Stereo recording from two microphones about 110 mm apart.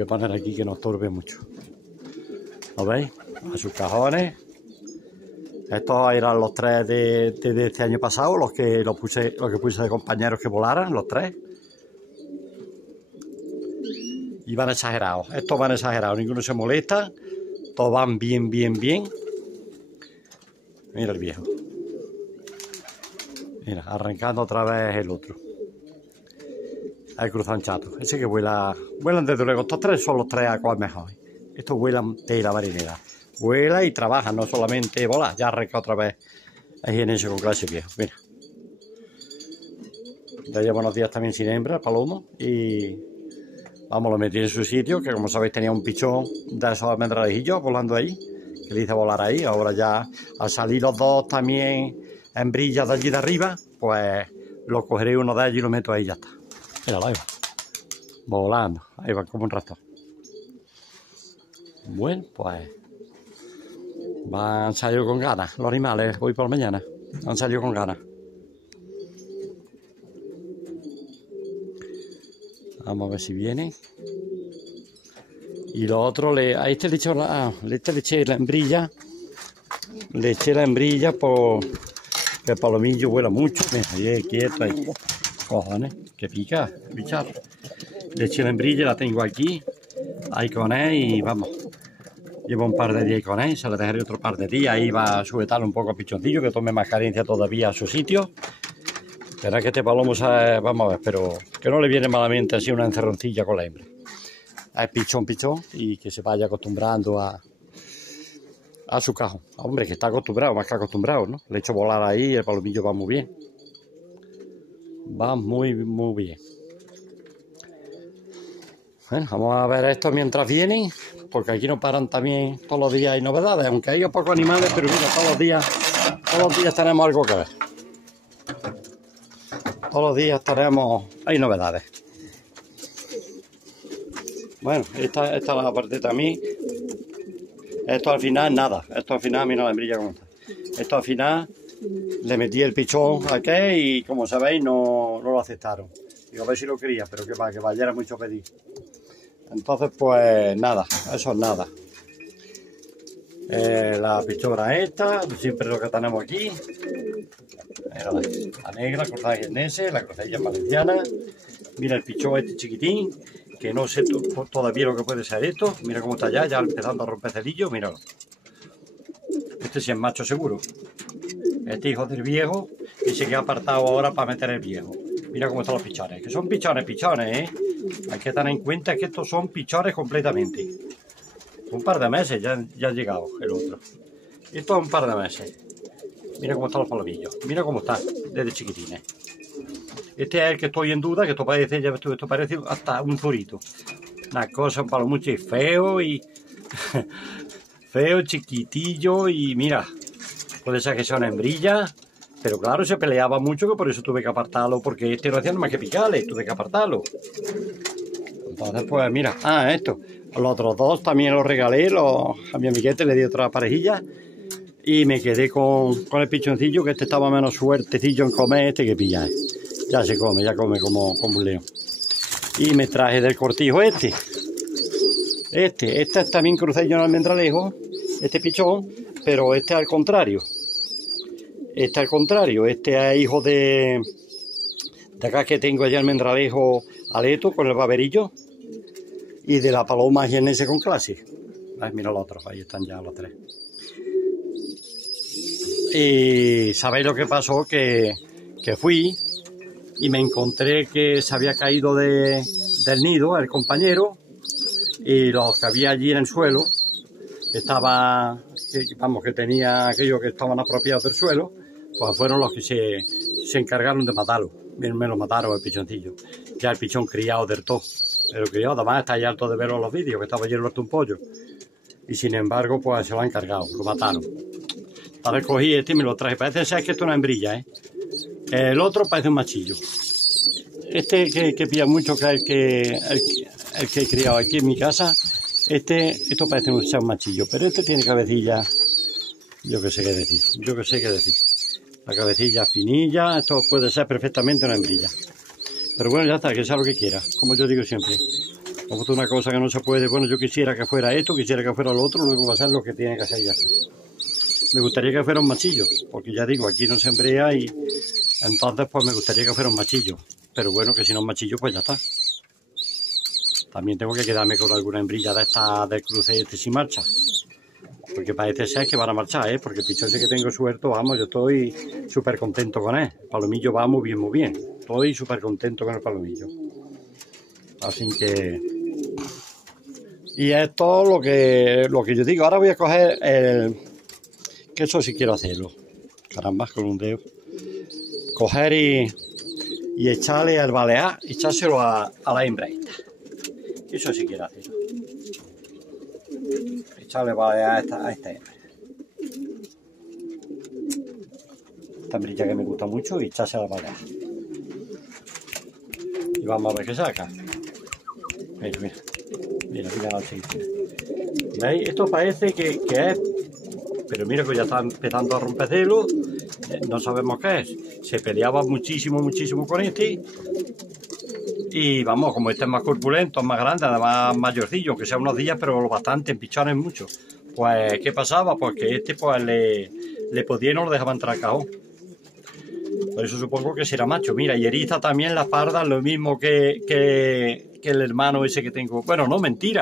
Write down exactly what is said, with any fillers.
Voy a poner aquí que no estorbe mucho. ¿Lo veis? A sus cajones. Estos eran los tres de, de, de este año pasado, los que los puse, los que puse de compañeros que volaran, los tres. Y van exagerados. Estos van exagerados, ninguno se molesta. Todos van bien, bien, bien. Mira el viejo. Mira, arrancando otra vez el otro. Hay cruzan chato. Ese que vuela, vuelan desde luego. Estos tres son los tres a cual mejor. Estos vuelan de la marinera. Vuela y trabaja, no solamente volar. Ya arranca otra vez el jienense con clase viejo. Mira. Ya lleva unos días también sin hembra, el palomo. Y vamos, lo metí en su sitio, que como sabéis tenía un pichón de esos almendralejillos volando ahí. Que le hice volar ahí. Ahora ya al salir los dos también hembrillas de allí de arriba, pues lo cogeré uno de ellos y lo meto ahí y ya está. Míralo, ahí va. Volando. Ahí va como un ratón. Bueno, pues han salido con ganas los animales hoy por la mañana. Han salido con ganas. Vamos a ver si viene. Y lo otro, le, a este le eché la, este le eché la hembrilla. Le eché la hembrilla porque el palomillo vuela mucho. Mira, ahí quieto ahí. Cojones, que pica, bicharro. Le eché la hembrilla, la tengo aquí. Ahí con él y vamos. Llevo un par de días con él, se le dejaré otro par de días. Ahí va a sujetarle un poco a pichoncillo, que tome más carencia todavía a su sitio. Verá que este palomo, sabe, vamos a ver, pero que no le viene malamente así una encerroncilla con la hembra. Es pichón, pichón, y que se vaya acostumbrando a, a su cajón. Hombre, que está acostumbrado, más que acostumbrado, ¿no? Le he hecho volar ahí, el palomillo va muy bien. Va muy, muy bien. Bueno, vamos a ver esto mientras vienen, porque aquí no paran también todos los días hay novedades, aunque hay pocos animales, pero mira, todos los días, todos los días tenemos algo que ver. Todos los días tenemos, hay novedades. Bueno, esta, esta es la partita a mí. Esto al final nada, esto al final mira la hembrilla como está. Esto al final le metí el pichón aquí y como sabéis no, no lo aceptaron. Digo, a ver si lo quería, pero que para que vaya mucho pedir. Entonces, pues nada, eso es nada. Eh, la pichona esta, siempre lo que tenemos aquí. Mira, la, la negra, cruzada jienense, la cruzadilla valenciana. Mira el pichón este chiquitín, que no sé todavía lo que puede ser esto. Mira cómo está ya, ya empezando a romper celillos, míralo. Este sí es macho seguro. Este hijo del viejo y se queda apartado ahora para meter el viejo. Mira cómo están los pichones, que son pichones, pichones, ¿eh? Hay que tener en cuenta que estos son pichones completamente. Un par de meses ya, ya ha llegado el otro. Esto es un par de meses. Mira cómo están los palomillos. Mira cómo están desde chiquitines. Este es el que estoy en duda, que esto parece, ya esto, esto parece hasta un zurito. Una cosa, un palomucho feo y... feo, chiquitillo y mira. Puede ser que sea una hembrilla. Pero claro, se peleaba mucho, que por eso tuve que apartarlo, porque este no hacía más que picarle, tuve que apartarlo. Entonces, pues mira, ah, esto. Los otros dos también los regalé, los, a mi amiguete le di otra parejilla. Y me quedé con, con el pichoncillo, que este estaba menos suertecillo en comer, este que pilla. ¿eh? Ya se come, ya come como, como un león. Y me traje del cortijo este. Este, este también crucé yo en almendralejo, este pichón, pero este al contrario. Este al contrario, este es hijo de, de acá que tengo allá almendralejo aleto con el baberillo. Y de la paloma jienense con clase. Ay, mira los otros, ahí están ya los tres. Y sabéis lo que pasó, que, que fui y me encontré que se había caído de, del nido el compañero y los que había allí en el suelo, que estaba, que, vamos, que tenía aquellos que estaban apropiados del suelo, pues fueron los que se, se encargaron de matarlo. Me, me lo mataron el pichoncillo. Ya el pichón criado del todo. Pero criado, además está ya harto de verlo en los vídeos, que estaba lleno de un pollo. Y sin embargo, pues se lo han encargado, lo mataron. Ahora cogí este y me lo traje. Parece ser que esto es una hembrilla, ¿eh? El otro parece un machillo. Este que, que pilla mucho, que es el que, el, el que he criado aquí en mi casa, este, esto parece un, un machillo. Pero este tiene cabecilla, yo que sé qué decir, yo que sé qué decir. La cabecilla finilla, esto puede ser perfectamente una hembrilla. Pero bueno, ya está, que sea lo que quiera, como yo digo siempre. Como es una cosa que no se puede, bueno, yo quisiera que fuera esto, quisiera que fuera lo otro, luego va a ser lo que tiene que hacer ya. Me gustaría que fuera un machillo, porque ya digo, aquí no se embrea y entonces pues me gustaría que fuera un machillo. Pero bueno, que si no es machillo, pues ya está. También tengo que quedarme con alguna hembrilla de esta del cruce este sin marcha. Porque parece ser que van a marchar, ¿eh? Porque el pichón ese que tengo suelto, vamos, yo estoy súper contento con él. El palomillo va muy bien, muy bien. Estoy súper contento con el palomillo. Así que... Y esto es lo que, lo que yo digo. Ahora voy a coger el... Que eso sí quiero hacerlo. Caramba, con un dedo. Coger y, y echarle al balear, echárselo a, a la hembra esta. Eso sí quiero hacerlo. Echarle balear a esta, a esta hembra. Esta hembrilla que me gusta mucho y echarse a la balear. Y vamos a ver qué saca. Mira, mira. Mira, mira la chiquita. ¿Veis? Esto parece que, que es... Pero mira que ya está empezando a romper celo, eh, no sabemos qué es. Se peleaba muchísimo, muchísimo con este. Y vamos, como este es más corpulento, más grande, además mayorcillo, que sea unos días, pero bastante, en pichones mucho. Pues, ¿qué pasaba? Pues que este pues le, le podía y no lo dejaba entrar al cajón. Por eso supongo que será macho. Mira, y eriza también la parda, lo mismo que, que, que el hermano ese que tengo. Bueno, no, mentira.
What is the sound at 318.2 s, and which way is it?
Speech, 5° right (ahead or behind).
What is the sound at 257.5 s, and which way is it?
Speech, 10° right (ahead or behind).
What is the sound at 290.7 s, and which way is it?
Speech, 5° left (ahead or behind).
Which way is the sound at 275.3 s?
5° right (ahead or behind).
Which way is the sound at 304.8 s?
Centre (ahead or behind).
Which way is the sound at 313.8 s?
5° right (ahead or behind).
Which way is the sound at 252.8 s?
25° right (ahead or behind).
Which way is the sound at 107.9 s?
25° left (ahead or behind).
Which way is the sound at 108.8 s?
40° left (ahead or behind).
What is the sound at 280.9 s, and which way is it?
Speech, 5° right (ahead or behind).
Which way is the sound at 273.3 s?
15° right (ahead or behind).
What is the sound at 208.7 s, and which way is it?
Speech, 5° right (ahead or behind).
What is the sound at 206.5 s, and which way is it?
Speech, 5° left (ahead or behind).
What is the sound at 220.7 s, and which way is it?
Speech, 5° left (ahead or behind).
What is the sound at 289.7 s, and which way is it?
Speech, 25° right (ahead or behind).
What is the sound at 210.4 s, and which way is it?
Speech, 15° left (ahead or behind).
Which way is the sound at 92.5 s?
5° left (ahead or behind).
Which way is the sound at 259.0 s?
30° right (ahead or behind).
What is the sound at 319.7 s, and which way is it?
Speech, 40° right (ahead or behind).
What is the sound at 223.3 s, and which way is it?
Speech, 5° right (ahead or behind).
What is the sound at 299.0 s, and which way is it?
Speech, 10° left (ahead or behind).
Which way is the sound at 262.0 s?
15° right (ahead or behind).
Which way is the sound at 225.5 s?
20° left (ahead or behind).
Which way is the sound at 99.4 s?
15° left (ahead or behind).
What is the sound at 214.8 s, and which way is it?
Speech, 10° left (ahead or behind).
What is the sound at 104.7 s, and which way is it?
Speech, 25° left (ahead or behind).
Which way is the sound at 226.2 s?
5° left (ahead or behind).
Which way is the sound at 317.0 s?
65° left (ahead or behind).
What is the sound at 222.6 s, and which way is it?
Speech, 20° left (ahead or behind).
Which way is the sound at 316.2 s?
5° left (ahead or behind).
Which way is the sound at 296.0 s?
10° left (ahead or behind).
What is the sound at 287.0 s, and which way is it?
Speech, 30° right (ahead or behind).